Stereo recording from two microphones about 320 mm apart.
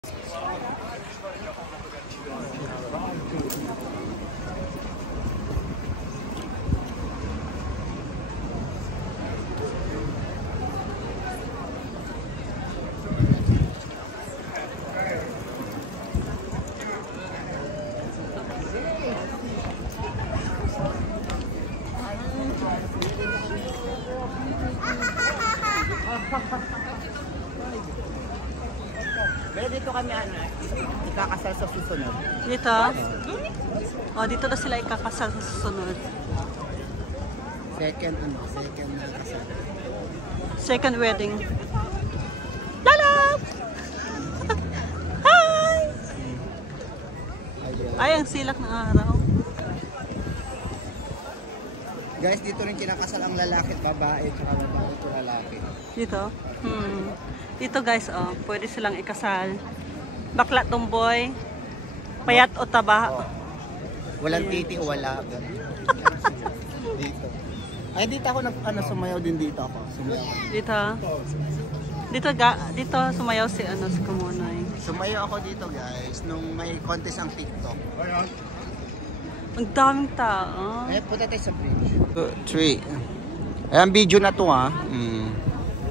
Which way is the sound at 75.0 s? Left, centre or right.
Centre.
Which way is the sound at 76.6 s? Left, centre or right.
Centre.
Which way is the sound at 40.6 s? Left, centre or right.
Centre.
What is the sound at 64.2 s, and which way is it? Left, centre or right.
Speech, centre.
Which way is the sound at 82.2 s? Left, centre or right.
Centre.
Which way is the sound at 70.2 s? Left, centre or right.
Left.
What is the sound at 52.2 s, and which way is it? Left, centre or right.
Speech, right.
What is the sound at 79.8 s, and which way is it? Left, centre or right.
Speech, centre.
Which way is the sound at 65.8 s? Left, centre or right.
Centre.